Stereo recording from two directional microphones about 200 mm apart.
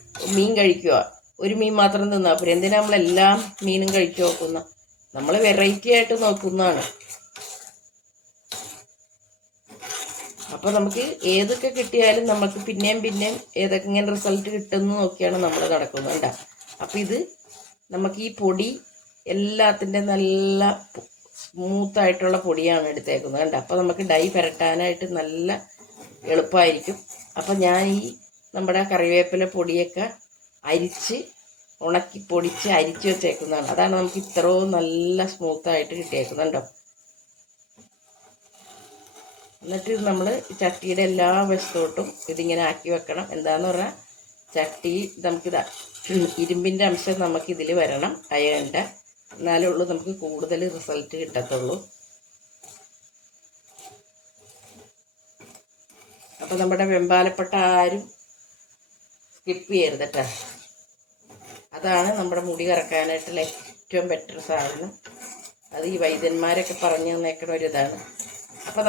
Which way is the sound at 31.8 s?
45° left (ahead or behind).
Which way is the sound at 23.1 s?
45° left (ahead or behind).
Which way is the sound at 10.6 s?
40° left (ahead or behind).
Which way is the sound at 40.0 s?
45° left (ahead or behind).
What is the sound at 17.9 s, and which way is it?
Speech, 45° left (ahead or behind).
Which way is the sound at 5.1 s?
45° left (ahead or behind).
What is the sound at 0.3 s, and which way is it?
Speech, 45° left (ahead or behind).